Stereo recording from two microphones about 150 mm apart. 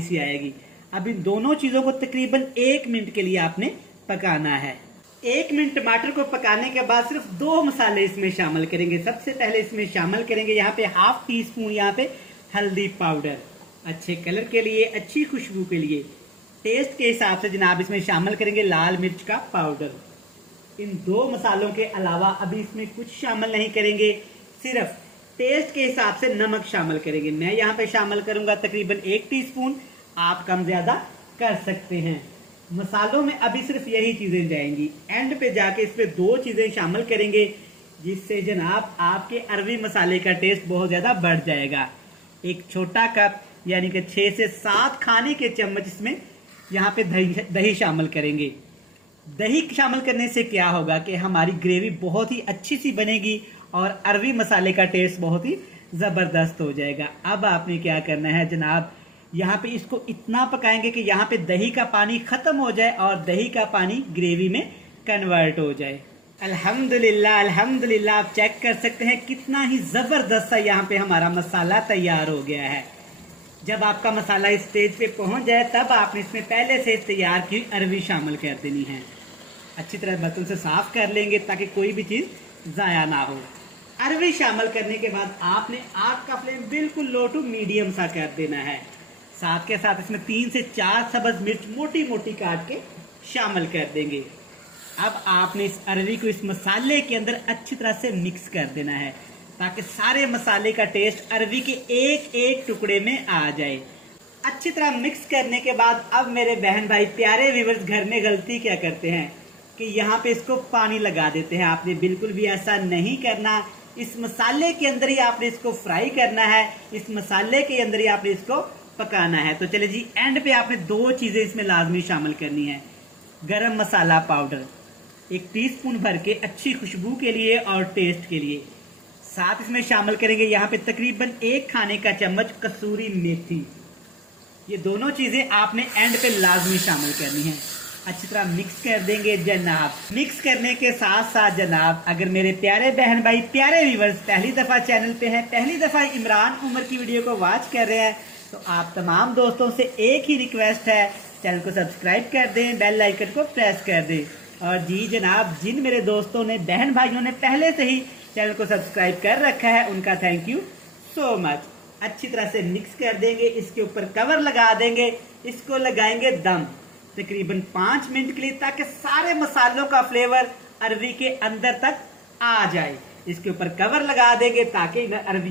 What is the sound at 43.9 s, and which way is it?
Speech, 65° right (ahead or behind).